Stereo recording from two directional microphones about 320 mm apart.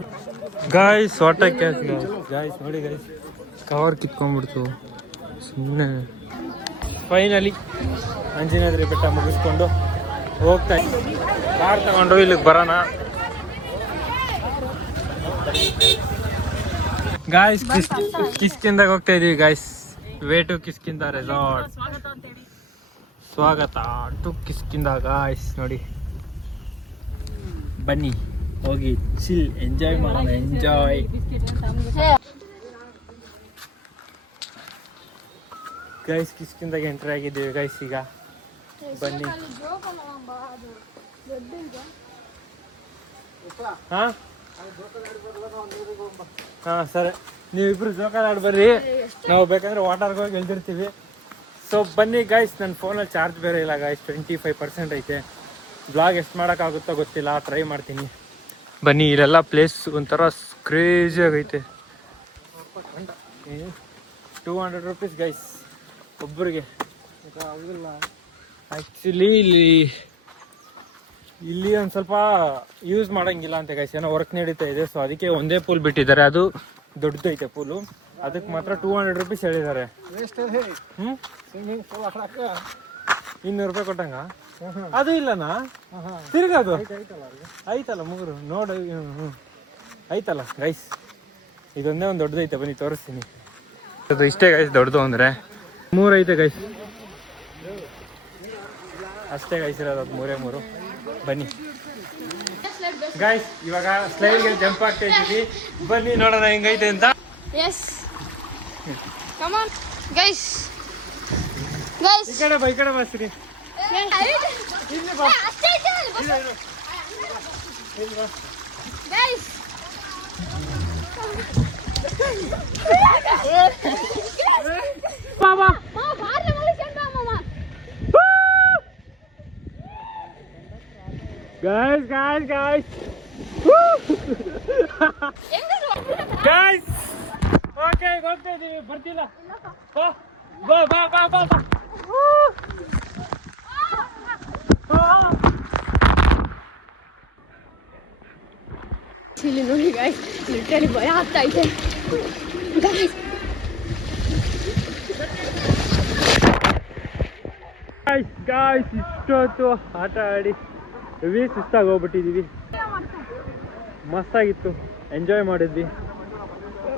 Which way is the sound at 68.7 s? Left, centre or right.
Centre.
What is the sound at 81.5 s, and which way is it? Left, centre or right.
Speech, right.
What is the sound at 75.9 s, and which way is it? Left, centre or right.
Speech, centre.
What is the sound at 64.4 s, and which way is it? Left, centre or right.
Speech, centre.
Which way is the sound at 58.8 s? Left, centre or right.
Centre.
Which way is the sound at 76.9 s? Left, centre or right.
Centre.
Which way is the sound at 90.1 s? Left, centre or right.
Centre.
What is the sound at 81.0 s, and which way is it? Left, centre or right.
Speech, centre.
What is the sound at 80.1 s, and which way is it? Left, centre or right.
Speech, right.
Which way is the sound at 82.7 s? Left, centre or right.
Centre.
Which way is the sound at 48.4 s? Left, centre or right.
Centre.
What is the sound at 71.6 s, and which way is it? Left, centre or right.
Speech, centre.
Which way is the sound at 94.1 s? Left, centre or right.
Centre.